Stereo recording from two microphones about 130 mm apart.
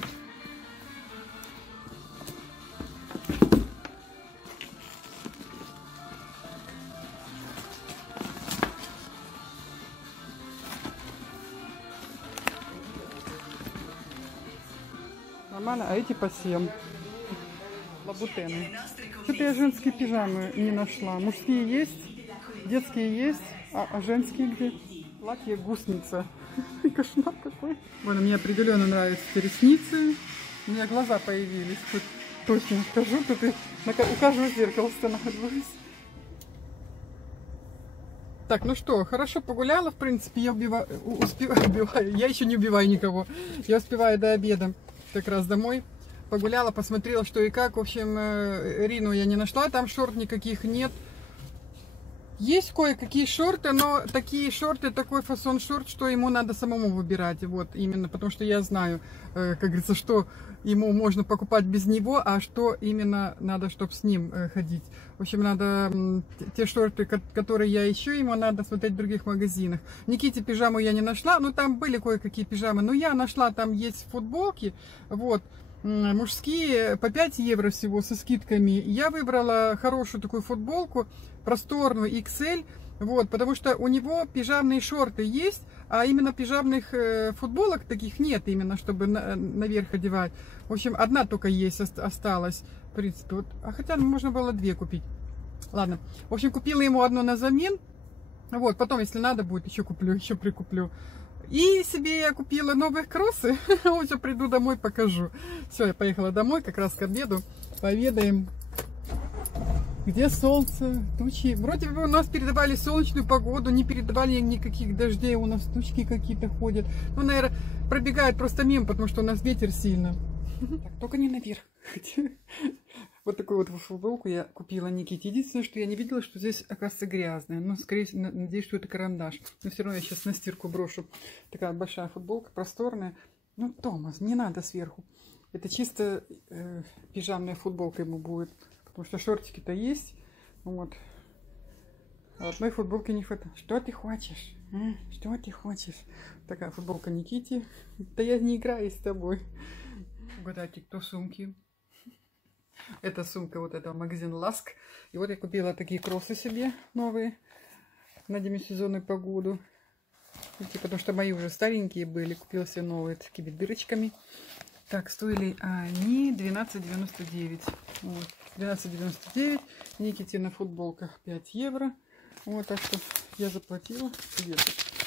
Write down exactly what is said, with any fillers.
Нормально, а эти по семь. Лабутены. Что-то я женские пижамы не нашла. Мужские есть, детские есть, а, а женские где? Платье гусеница. Кошмар какой. Bueno, мне определенно нравятся эти ресницы. У меня глаза появились. Тут точно скажу, тут и у каждого зеркала становлюсь. Так, ну что, хорошо погуляла, в принципе, я убиваю, успеваю, убиваю, я еще не убиваю никого. Я успеваю до обеда как раз домой. Погуляла, посмотрела, что и как. В общем, Рину я не нашла, там шорт никаких нет. Есть кое-какие шорты, но такие шорты, такой фасон шорт, что ему надо самому выбирать. Вот, именно, потому что я знаю, как говорится, что ему можно покупать без него, а что именно надо, чтобы с ним ходить. В общем, надо те шорты, которые я ищу, ему надо смотреть в других магазинах. Никите пижаму я не нашла, ну там были кое-какие пижамы, но я нашла, там есть футболки, вот. Мужские по пять евро всего со скидками. Я выбрала хорошую такую футболку, просторную икс эль, вот, потому что у него пижамные шорты есть, а именно пижамных э, футболок таких нет, именно чтобы на, наверх одевать. В общем, одна только есть, осталась, в принципе. Вот, а хотя можно было две купить. Ладно. В общем, купила ему одну на замен. Вот, потом, если надо будет, еще куплю, еще прикуплю. И себе я купила новые кроссы. Уже приду домой, покажу. Все, я поехала домой, как раз к обеду. Поведаем, где солнце, тучи. Вроде бы у нас передавали солнечную погоду, не передавали никаких дождей. У нас тучки какие-то ходят. Ну, наверное, пробегает просто мимо, потому что у нас ветер сильно. Так, только не наверх. Вот такую вот футболку я купила Никите. Единственное, что я не видела, что здесь, оказывается, грязная. Но, скорее всего, надеюсь, что это карандаш. Но все равно я сейчас на стирку брошу. Такая большая футболка, просторная. Ну, Томас, не надо сверху. Это чисто э, пижамная футболка ему будет. Потому что шортики-то есть. Вот. А одной футболки не хватает. Что ты хочешь? А? Что ты хочешь? Такая футболка Никите. Да я не играю с тобой. Угадайте, кто сумки? Это сумка вот этого магазина Ласк. И вот я купила такие кроссы себе новые на демисезонную погоду. Видите, потому что мои уже старенькие были. Купила себе новые с такими дырочками. Так, стоили они двенадцать девяносто девять. Вот. двенадцать девяносто девять. Никите на футболках пять евро. Вот, так что я заплатила.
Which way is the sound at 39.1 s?
35° right (ahead or behind).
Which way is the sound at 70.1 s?
15° left (ahead or behind).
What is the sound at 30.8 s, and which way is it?
Speech, 30° left (ahead or behind).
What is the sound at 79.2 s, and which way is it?
Speech, 15° left (ahead or behind).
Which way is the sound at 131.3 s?
15° left (ahead or behind).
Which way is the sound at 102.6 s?
15° left (ahead or behind).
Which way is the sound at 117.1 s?
15° left (ahead or behind).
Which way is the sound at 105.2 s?
15° left (ahead or behind).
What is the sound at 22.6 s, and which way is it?
A woman's voice, 5° left (ahead or behind).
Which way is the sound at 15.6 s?
10° left (ahead or behind).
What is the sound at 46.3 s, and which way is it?
Speech, 5° left (ahead or behind).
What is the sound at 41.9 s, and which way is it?
Speech, centre (ahead or behind).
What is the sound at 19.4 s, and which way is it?
Speech, 15° left (ahead or behind).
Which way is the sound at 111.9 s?
15° left (ahead or behind).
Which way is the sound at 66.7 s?
15° left (ahead or behind).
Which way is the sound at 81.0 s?
15° left (ahead or behind).